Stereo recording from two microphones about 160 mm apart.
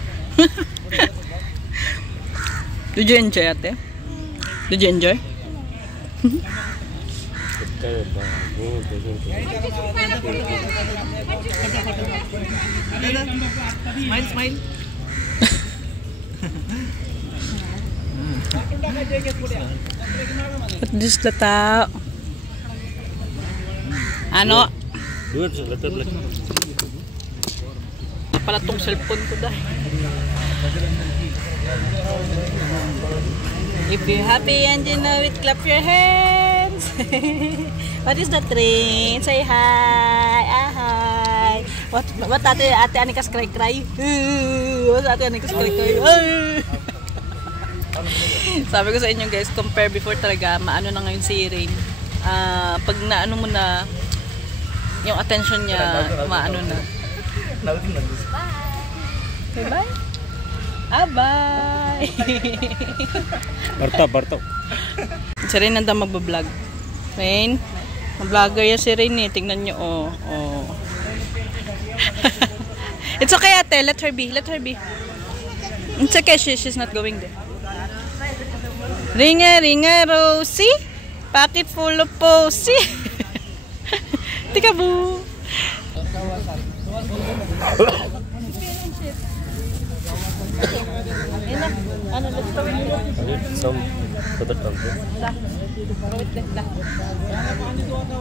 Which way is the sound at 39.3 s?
40° right (ahead or behind).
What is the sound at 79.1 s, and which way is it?
Speech, 10° left (ahead or behind).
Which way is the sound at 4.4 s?
40° left (ahead or behind).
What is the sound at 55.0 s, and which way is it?
Speech, 5° right (ahead or behind).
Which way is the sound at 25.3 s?
45° right (ahead or behind).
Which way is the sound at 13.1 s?
75° left (ahead or behind).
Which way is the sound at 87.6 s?
20° right (ahead or behind).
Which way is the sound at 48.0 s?
25° right (ahead or behind).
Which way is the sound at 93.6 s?
30° right (ahead or behind).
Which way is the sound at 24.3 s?
35° left (ahead or behind).